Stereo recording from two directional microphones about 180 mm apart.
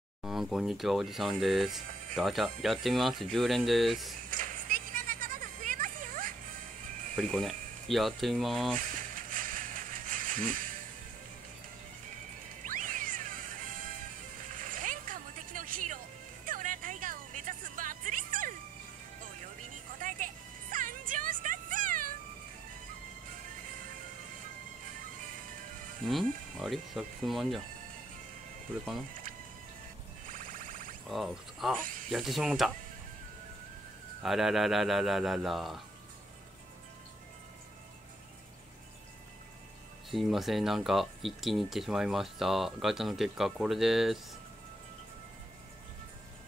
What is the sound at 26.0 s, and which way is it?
Speech, centre (ahead or behind).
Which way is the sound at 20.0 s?
45° right (ahead or behind).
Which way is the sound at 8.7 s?
45° right (ahead or behind).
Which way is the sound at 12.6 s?
45° right (ahead or behind).